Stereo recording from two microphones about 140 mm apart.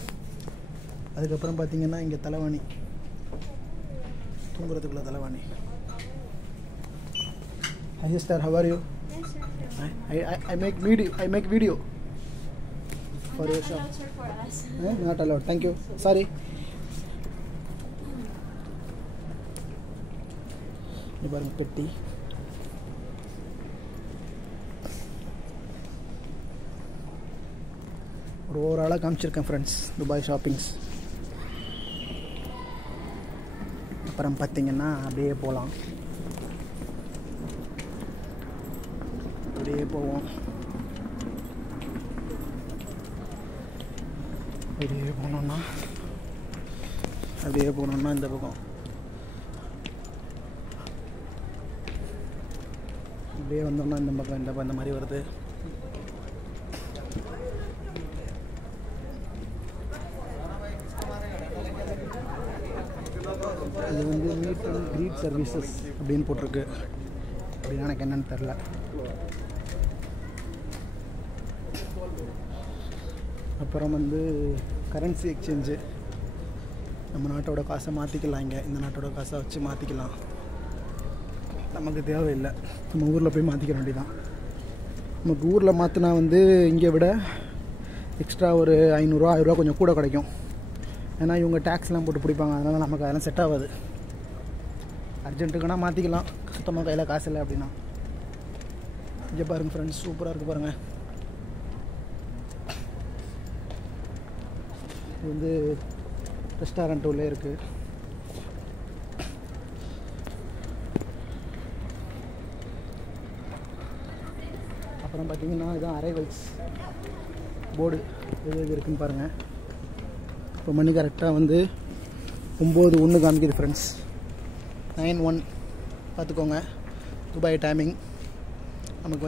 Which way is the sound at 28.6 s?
20° right (ahead or behind).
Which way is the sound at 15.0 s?
40° right (ahead or behind).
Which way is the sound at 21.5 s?
40° right (ahead or behind).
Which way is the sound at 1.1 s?
20° right (ahead or behind).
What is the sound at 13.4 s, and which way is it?
Speech, 25° right (ahead or behind).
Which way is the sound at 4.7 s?
20° right (ahead or behind).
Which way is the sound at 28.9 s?
5° left (ahead or behind).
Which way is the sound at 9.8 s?
15° right (ahead or behind).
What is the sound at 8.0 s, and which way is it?
Speech, 30° right (ahead or behind).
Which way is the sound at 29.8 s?
25° right (ahead or behind).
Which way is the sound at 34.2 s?
20° right (ahead or behind).